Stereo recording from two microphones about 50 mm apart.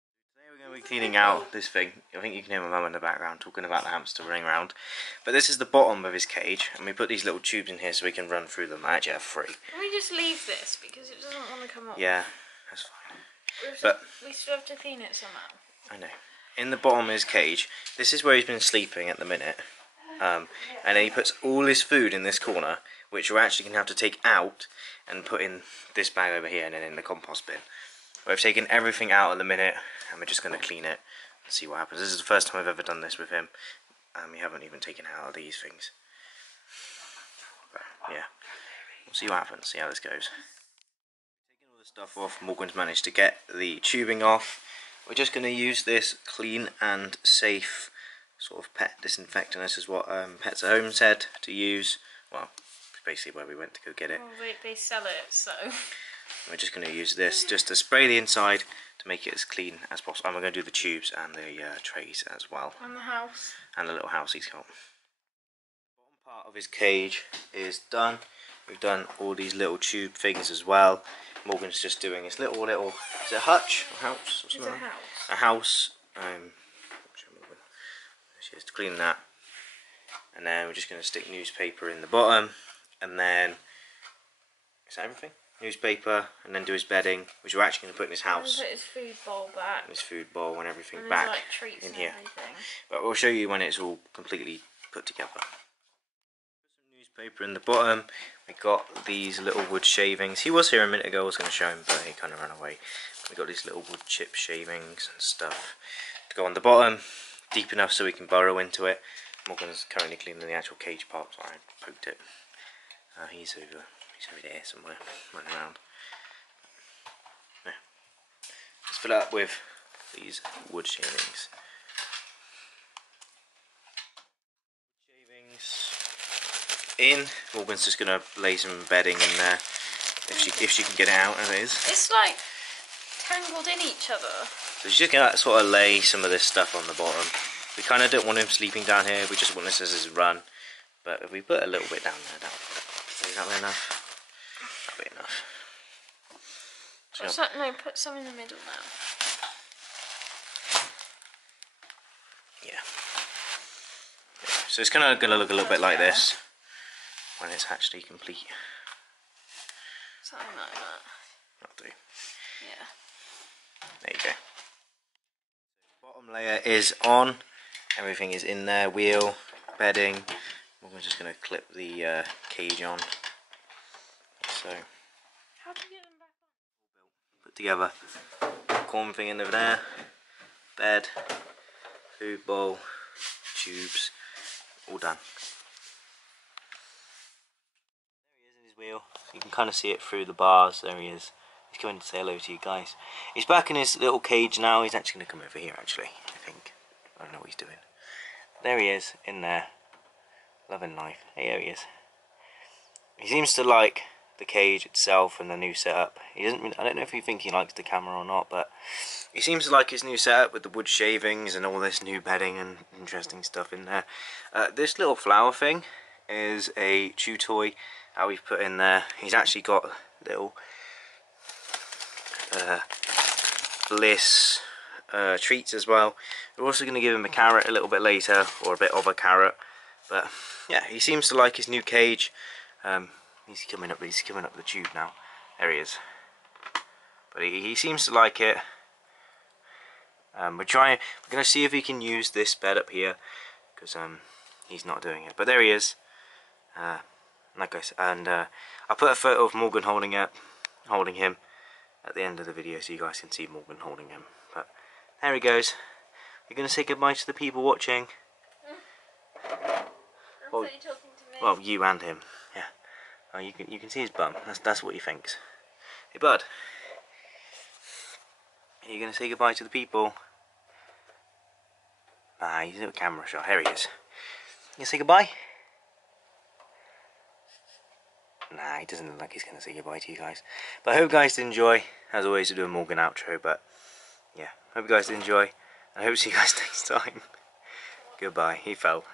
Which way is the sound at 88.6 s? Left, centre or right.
Right.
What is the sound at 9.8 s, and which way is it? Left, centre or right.
A woman's voice, right.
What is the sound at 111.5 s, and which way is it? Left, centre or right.
Speech, centre.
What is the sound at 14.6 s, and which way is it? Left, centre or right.
A woman's voice, right.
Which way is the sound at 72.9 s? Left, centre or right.
Centre.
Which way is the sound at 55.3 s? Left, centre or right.
Right.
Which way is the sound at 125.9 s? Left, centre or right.
Centre.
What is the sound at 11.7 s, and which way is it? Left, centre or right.
Speech, centre.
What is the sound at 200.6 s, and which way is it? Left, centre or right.
Speech, centre.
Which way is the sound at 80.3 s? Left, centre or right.
Centre.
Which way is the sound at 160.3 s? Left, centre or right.
Centre.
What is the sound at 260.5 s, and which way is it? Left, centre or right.
Speech, centre.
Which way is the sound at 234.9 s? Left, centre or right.
Centre.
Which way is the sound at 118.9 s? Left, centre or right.
Centre.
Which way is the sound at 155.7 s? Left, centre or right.
Centre.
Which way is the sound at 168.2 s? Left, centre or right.
Centre.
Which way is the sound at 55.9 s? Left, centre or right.
Centre.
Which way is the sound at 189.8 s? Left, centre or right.
Centre.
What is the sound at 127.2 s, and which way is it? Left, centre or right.
Speech, centre.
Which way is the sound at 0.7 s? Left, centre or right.
Centre.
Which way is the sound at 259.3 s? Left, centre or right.
Centre.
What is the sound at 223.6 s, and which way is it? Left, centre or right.
Crumpling, left.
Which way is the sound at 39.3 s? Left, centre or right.
Centre.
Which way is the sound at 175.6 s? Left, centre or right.
Centre.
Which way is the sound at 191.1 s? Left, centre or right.
Centre.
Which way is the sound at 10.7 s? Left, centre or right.
Right.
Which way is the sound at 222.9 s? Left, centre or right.
Left.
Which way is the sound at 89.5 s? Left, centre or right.
Right.